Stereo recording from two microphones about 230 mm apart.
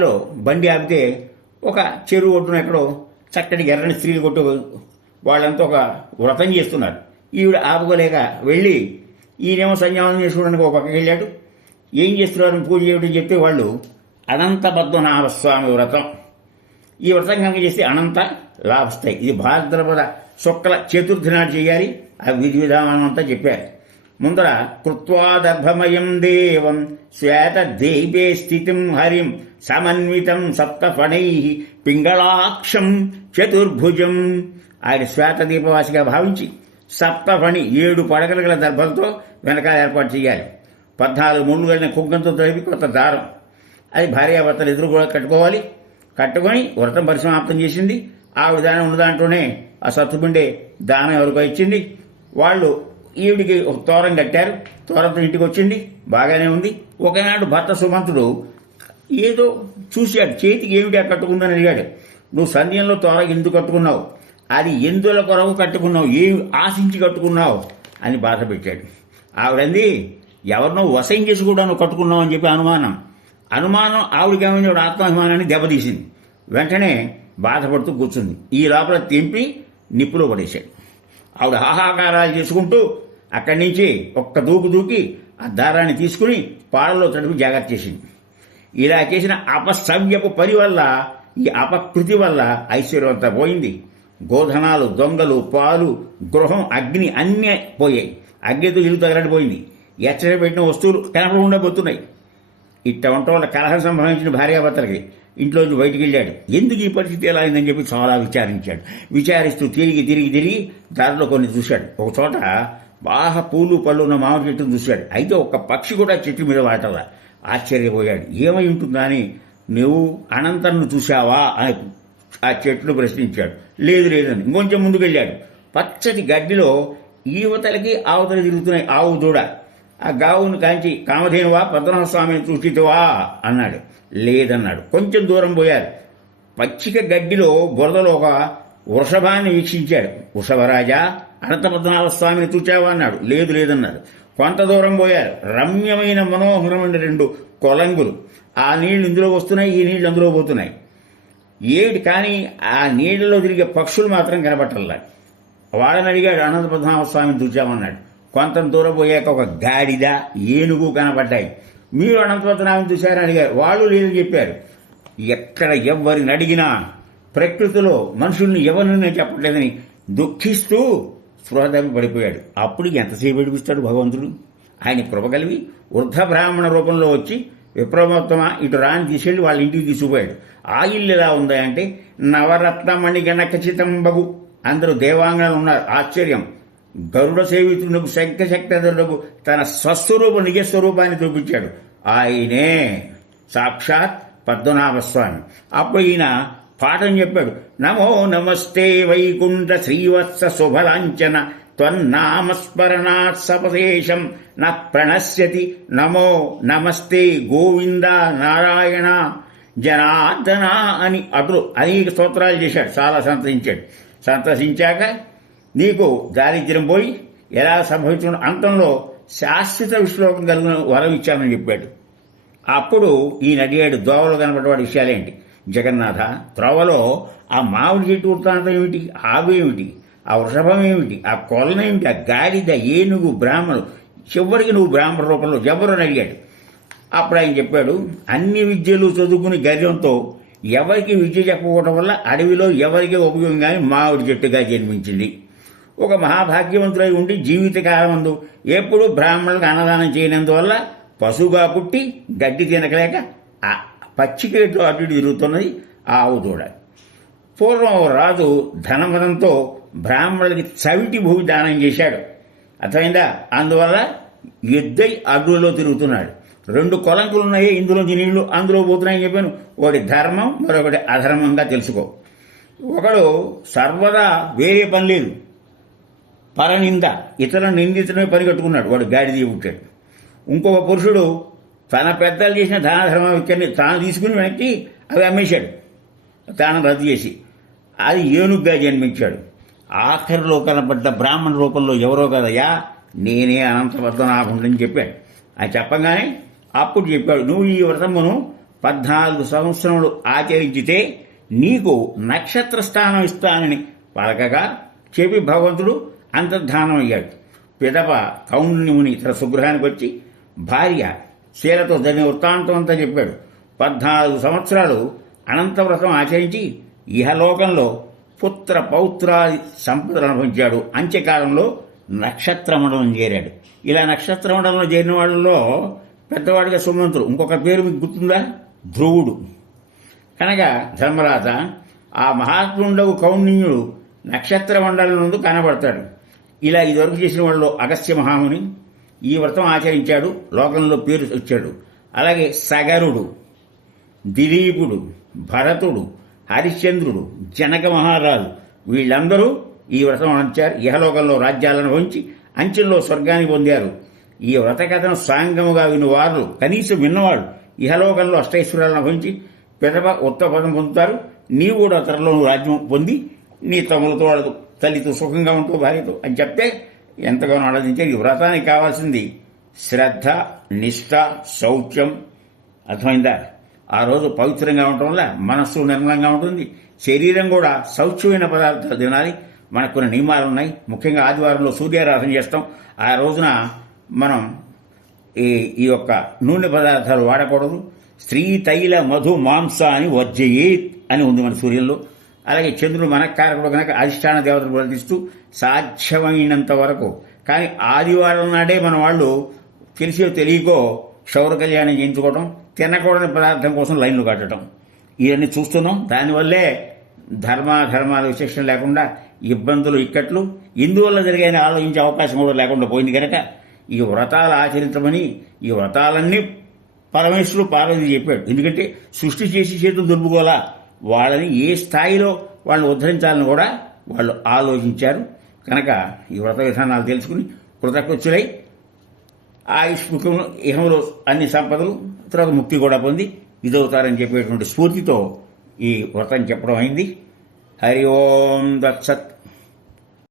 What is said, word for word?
బండి ఆపితే ఒక చెరువు ఒడ్డున ఎక్కడో చక్కటి ఎర్రని స్త్రీలు కొట్టు వాళ్ళంతా ఒక వ్రతం చేస్తున్నారు. ఈవిడ ఆపుకోలేక వెళ్ళి ఈయనేమో సంధ్యావందనం చేసుకోవడానికి ఒక పక్కకి వెళ్ళాడు. ఏం చేస్తున్నారు పూజ చేయడం చెప్తే వాళ్ళు అనంత పద్మనాభస్వామి వ్రతం, ఈ వ్రతం కనుక చేస్తే అనంత లాభిస్తాయి, ఇది భాద్రపద శుక్ల చతుర్థి నాడు చేయాలి, ఆ విధి విధానం అంతా చెప్పారు. ముందర కృత్వా దర్భమయం దేవం శ్వేత దేవే స్థితిం హరిం సమన్వితం సప్తఫణై పింగళాక్షం చతుర్భుజం, ఆయన శ్వేత దీపవాసిగా భావించి సప్తఫణి ఏడు పడగలు గల దర్భలతో వెనకాల ఏర్పాటు చేయాలి. పద్నాలుగు ముళ్ళు కలిగిన కుంకంతో తడిపి కొత్త దారం, అది భార్యాభర్తలు ఎదురు కూడా కట్టుకోవాలి. కట్టుకొని వ్రతం పరిసమాప్తం చేసింది. ఆ విధానం ఉన్న దాంట్లోనే ఆ సత్తుపిండే దానం ఎవరికో ఇచ్చింది. వాళ్ళు ఈవిడికి ఒక తోరం కట్టారు, తోరంతో ఇంటికి వచ్చింది, బాగానే ఉంది. ఒకనాడు భర్త సుమంతుడు ఏదో చూశాడు, చేతికి ఏమిటి కట్టుకుందని అడిగాడు. నువ్వు సంధ్యంలో తోర ఎందుకు కట్టుకున్నావు, అది ఎందుల కొరకు కట్టుకున్నావు, ఏమి ఆశించి కట్టుకున్నావు అని బాధ పెట్టాడు. ఆవిడంది ఎవరినో వశం చేసి కూడా నువ్వు కట్టుకున్నావు అని చెప్పి అనుమానం అనుమానం ఆవిడకి ఏమైంది, ఆవిడ ఆత్మాభిమానాన్ని దెబ్బతీసింది. వెంటనే బాధపడుతూ కూర్చుంది. ఈ లోపల తెంపి నిప్పులో పడేశాడు. ఆవిడ హాహాకారాలు చేసుకుంటూ అక్కడి నుంచి ఒక్క దూకు దూకి ఆ దారాన్ని తీసుకుని పాలలో తడిపి జాగ్రత్త చేసింది. ఇలా చేసిన అపసవ్యపు పని వల్ల, ఈ అపకృతి వల్ల ఐశ్వర్యం అంతా పోయింది. గోధనాలు, దొంగలు, పాలు, గృహం, అగ్ని అన్నీ పోయాయి. అగ్నితో ఇల్లు తగలడిపోయింది. ఎచ్చట పెట్టిన వస్తువులు కనపడకుండా పోతున్నాయి. ఇట్ట వంట వల్ల కలహం సంభవించిన భార్యాభర్తలకి ఇంట్లోంచి బయటికి వెళ్ళాడు. ఎందుకు ఈ పరిస్థితి ఎలా అయిందని చెప్పి చాలా విచారించాడు. విచారిస్తూ తిరిగి తిరిగి తిరిగి దారిలో కొన్ని చూశాడు. ఒక చోట బాగా పూలు పళ్ళు ఉన్న మామిడి చెట్టును చూశాడు. అయితే ఒక్క పక్షి కూడా చెట్టు మీద వాటలా. ఆశ్చర్యపోయాడు. ఏమై ఉంటుందా అని. నువ్వు అనంతను చూశావా అని ఆ చెట్టును ప్రశ్నించాడు. లేదు లేదని. ఇంకొంచెం ముందుకు వెళ్ళాడు. పచ్చటి గడ్డిలో ఈవతలకి ఆవతలు తిరుగుతున్నాయి ఆవు దూడ. ఆ గావును కాంచి కామధేనువా పద్మనాభ స్వామిని చూచితివా అన్నాడు. లేదన్నాడు. కొంచెం దూరం పోయారు. పచ్చిక గడ్డిలో బురదలో ఒక వృషభాన్ని వీక్షించాడు. వృషభరాజా అనంత పద్మనాభ స్వామిని చూచావా అన్నాడు. లేదు లేదన్నాడు. కొంత దూరం పోయారు. రమ్యమైన మనోహరమైన రెండు కొలంగులు. ఆ నీళ్లు ఇందులో వస్తున్నాయి, ఈ నీళ్లు అందులో పోతున్నాయి. ఏడు కానీ ఆ నీళ్లలో తిరిగే పక్షులు మాత్రం కనబట్టల్లా. వాళ్ళని అడిగాడు, అనంత పద్మనాభ స్వామిని చూచామన్నాడు. కొంత దూరం పోయాక ఒక గాడిద, ఏనుగు కనబడ్డాయి. మీరు అనంత పద్మనాభం చూశారని అడిగారు. వాళ్ళు లేదని చెప్పారు. ఎక్కడ ఎవరిని అడిగినా ప్రకృతిలో మనుషుల్ని ఎవరిని చెప్పట్లేదని దుఃఖిస్తూ స్పృహదవి పడిపోయాడు. అప్పుడు ఎంతసేపు ఏడిపిస్తాడు భగవంతుడు. ఆయన కృప కలిగి వృద్ధ బ్రాహ్మణ రూపంలో వచ్చి విప్రమోత్తమ ఇటు రాని తీసుకెళ్లి వాళ్ళ ఇంటికి తీసుకుపోయాడు. ఆ ఇల్లు ఎలా ఉందా అంటే నవరత్నమణి గణఖచితం బగు. అందరూ దేవాంగనాలు ఉన్నారు. ఆశ్చర్యం. గరుడ సేవితునకు శక్తశక్తరులకు తన స్వస్వరూప నిజస్వరూపాన్ని చూపించాడు. ఆయనే సాక్షాత్ పద్మనాభస్వామి. అప్పుడు ఈయన పాఠం చెప్పాడు. నమో నమస్తే వైకుంఠ శ్రీవత్స శుభలాంఛన త్వన్నామస్మరణాత్ సపదేశం న ప్రణశ్యతి. నమో నమస్తే గోవింద నారాయణ జనార్దన అని అటు అనేక స్తోత్రాలు చేశాడు. చాలా సంతసించాడు. సంతసించాక నీకు దారిద్ర్యం పోయి ఎలా సంభవించిన అంతంలో శాశ్వత విశ్లోకం కలిగిన వరం ఇచ్చానని చెప్పాడు. అప్పుడు ఈయన అడిగాడు, దోవలో కనబడేవాడి విషయాలేంటి? జగన్నాథ, త్రోవలో ఆ మామిడి చెట్టు వృత్తాంతం ఏమిటి? ఆవేమిటి? ఆ వృషభం ఏమిటి? ఆ కొలనేమిటి? ఆ గాడిద, ఏనుగు, బ్రాహ్మణులు, చివరికి నువ్వు బ్రాహ్మణ రూపంలో ఎవరని అడిగాడు. అప్పుడు ఆయన చెప్పాడు, అన్ని విద్యలు చదువుకుని గర్వంతో ఎవరికి విద్య చెప్పకపోవడం వల్ల అడవిలో ఎవరికి ఉపయోగం కానీ మామిడి చెట్టుగా జన్మించింది. ఒక మహాభాగ్యవంతులై ఉండి జీవితకాలమందు ఎప్పుడూ బ్రాహ్మణులకు అన్నదానం చేయనందువల్ల పశువుగా పుట్టి గడ్డి తినకలేక ఆ పచ్చికేట్లో అటు తిరుగుతున్నది ఆ ఆవు దూడ. పూర్వం రాజు ధనమదంతో బ్రాహ్మణులకి చవిటి భూమి దానం చేశాడు. అర్థమైందా? అందువల్ల ఎద్దై అడ్డులో తిరుగుతున్నాడు. రెండు కొలంకులు ఉన్నాయి ఇందులో నీళ్లు అందులో పోతున్నాయని చెప్పాను. ఒకటి ధర్మం, మరొకటి అధర్మంగా తెలుసుకో. ఒకడు సర్వదా వేరే పని లేదు, పరనింద, ఇతరులను నిందించడమే పని కట్టుకున్నాడు, వాడు గాడిద పుట్టాడు. ఇంకొక పురుషుడు తన పెద్దలు చేసిన దాన ధర్మం ఇక్కడిని తాను తీసుకుని వెనక్కి అవి అమ్మేశాడు, దానం రద్దు చేసి. అది ఏనుగ్గా జన్మించాడు. ఆఖరిలో కనబడ్డ బ్రాహ్మణ రూపంలో ఎవరో కదయ్యా, నేనే అనంతవర్ధనాభుడని చెప్పాడు. అది చెప్పగానే అప్పుడు చెప్పాడు, నువ్వు ఈ వ్రతమును పద్నాలుగు సంవత్సరములు ఆచరించితే నీకు నక్షత్ర స్థానం ఇస్తానని పలకగా చెప్పి భగవంతుడు అంతర్ధానం అయ్యాడు. పిదప కౌండిన్యముని తన సుగృహానికి వచ్చి భార్య శీలతో దాని వృత్తాంతం అంతా చెప్పాడు. పద్నాలుగు సంవత్సరాలు అనంతవ్రతం ఆచరించి ఇహలోకంలో పుత్ర పౌత్రాది సంపదలు అనుభవించాడు. అంత్యకాలంలో నక్షత్రమండలం చేరాడు. ఇలా నక్షత్రమండలంలో చేరిన వాళ్ళలో పెద్దవాడిగా సుమంతుడు. ఇంకొక పేరు మీకు గుర్తుందా? ధ్రువుడు. కనుక ధర్మరాజ, ఆ మహాత్ముండవు కౌండిన్యుడు నక్షత్ర మండలం నందు కనబడతాడు. ఇలా ఇదివరకు చేసిన వాళ్ళు అగస్త్య మహాముని ఈ వ్రతం ఆచరించాడు, లోకంలో పేరు వచ్చాడు. అలాగే సగరుడు, దిలీపుడు, భరతుడు, హరిశ్చంద్రుడు, జనక మహారాజు వీళ్ళందరూ ఈ వ్రతం ఆచరించారు. ఇహలోకంలో రాజ్యాలను వహించి అంచెల్లో స్వర్గాన్ని పొందారు. ఈ వ్రత కథను సాంగముగా వినివారు, కనీసం విన్నవాడు ఇహలోకంలో అష్టైశ్వర్యాలను అనుభవించి పిదప ఉత్తమ పదం పొందుతారు. నీవు కూడా త్వరలో రాజ్యం పొంది నీ తమ్ములతో వాళ్ళతో తల్లితో సుఖంగా ఉంటూ భార్యతో అని చెప్తే ఎంతగానో ఆనందించారు. ఈ వ్రతానికి కావాల్సింది శ్రద్ధ, నిష్ఠ, శౌచ్యం. అర్థమైందా? ఆ రోజు పవిత్రంగా ఉండటం వల్ల మనస్సు నిర్మలంగా ఉంటుంది, శరీరం కూడా శౌచ్యమైన పదార్థాలు తినాలి. మనకు కొన్ని నియమాలు ఉన్నాయి. ముఖ్యంగా ఆదివారంలో సూర్యారాధన చేస్తాం. ఆ రోజున మనం ఈ ఈ యొక్క నూనె పదార్థాలు వాడకూడదు. స్త్రీ తైల మధు మాంస అని వర్జయేత్ అని ఉంది మన సూర్యంలో. అలాగే చంద్రుడు మనకారకుడు కనుక అధిష్టాన దేవతను ప్రవర్తిస్తూ సాధ్యమైనంత వరకు, కానీ ఆదివారం నాడే మన వాళ్ళు తెలిసో తెలియకో క్షౌర కళ్యాణం చేయించుకోవడం, తినకూడని పదార్థం కోసం లైన్లు కట్టడం, ఇవన్నీ చూస్తున్నాం. దానివల్లే ధర్మాధర్మాల విశేషం లేకుండా ఇబ్బందులు, ఇక్కట్లు ఇందువల్ల జరిగాయని ఆలోచించే అవకాశం కూడా లేకుండా పోయింది. కనుక ఈ వ్రతాలు ఆచరించమని, ఈ వ్రతాలన్నీ పరమేశ్వరుడు పార్వతి చెప్పాడు. ఎందుకంటే సృష్టి చేసి చేతులు దుర్పుకోలా, వాళ్ళని ఏ స్థాయిలో వాళ్ళని ఉద్ధరించాలని కూడా వాళ్ళు ఆలోచించారు. కనుక ఈ వ్రత విధానాలు తెలుసుకుని కృతకృత్యులై ఆయుష్ముఖంలో ఇహంలో అన్ని సంపదలు, తర్వాత ముక్తి కూడా పొంది ఇదవుతారని చెప్పేటువంటి స్ఫూర్తితో ఈ వ్రతం చెప్పడం అయింది. హరి ఓం దత్సత్.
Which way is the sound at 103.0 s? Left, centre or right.
Right.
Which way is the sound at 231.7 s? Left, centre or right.
Right.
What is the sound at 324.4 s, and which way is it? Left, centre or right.
A man's voice, right.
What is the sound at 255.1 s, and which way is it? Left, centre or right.
A man's voice, right.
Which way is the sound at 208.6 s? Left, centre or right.
Right.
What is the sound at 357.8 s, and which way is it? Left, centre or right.
A man's voice, right.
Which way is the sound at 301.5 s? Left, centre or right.
Right.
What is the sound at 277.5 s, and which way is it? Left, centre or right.
A man's voice, right.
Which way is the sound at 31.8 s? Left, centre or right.
Right.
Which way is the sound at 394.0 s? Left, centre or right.
Right.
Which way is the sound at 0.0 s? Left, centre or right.
Right.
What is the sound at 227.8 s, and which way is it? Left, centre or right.
Speech, right.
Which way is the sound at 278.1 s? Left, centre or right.
Right.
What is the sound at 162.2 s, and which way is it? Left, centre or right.
Speech, right.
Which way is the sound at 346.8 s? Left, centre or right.
Right.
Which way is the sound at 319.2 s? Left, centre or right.
Right.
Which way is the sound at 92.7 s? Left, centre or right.
Right.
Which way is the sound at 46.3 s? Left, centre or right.
Right.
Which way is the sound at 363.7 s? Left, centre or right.
Right.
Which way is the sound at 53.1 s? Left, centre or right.
Right.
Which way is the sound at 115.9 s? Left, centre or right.
Right.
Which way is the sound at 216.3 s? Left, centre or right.
Right.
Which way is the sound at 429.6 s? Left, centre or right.
Right.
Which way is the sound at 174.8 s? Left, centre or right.
Right.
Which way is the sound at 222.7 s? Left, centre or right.
Right.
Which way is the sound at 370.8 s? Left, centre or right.
Right.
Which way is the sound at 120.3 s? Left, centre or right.
Right.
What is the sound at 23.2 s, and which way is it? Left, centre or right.
A man's voice, right.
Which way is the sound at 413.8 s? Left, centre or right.
Right.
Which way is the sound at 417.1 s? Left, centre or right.
Right.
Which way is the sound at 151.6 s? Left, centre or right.
Right.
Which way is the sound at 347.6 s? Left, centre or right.
Right.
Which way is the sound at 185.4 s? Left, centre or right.
Right.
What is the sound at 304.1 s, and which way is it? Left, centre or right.
Speech, right.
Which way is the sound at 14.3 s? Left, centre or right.
Right.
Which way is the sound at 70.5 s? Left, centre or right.
Right.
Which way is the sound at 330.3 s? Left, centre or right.
Right.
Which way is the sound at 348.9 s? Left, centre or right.
Right.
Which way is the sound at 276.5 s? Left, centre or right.
Right.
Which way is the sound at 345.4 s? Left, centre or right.
Right.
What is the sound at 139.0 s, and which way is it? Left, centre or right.
A man's voice, right.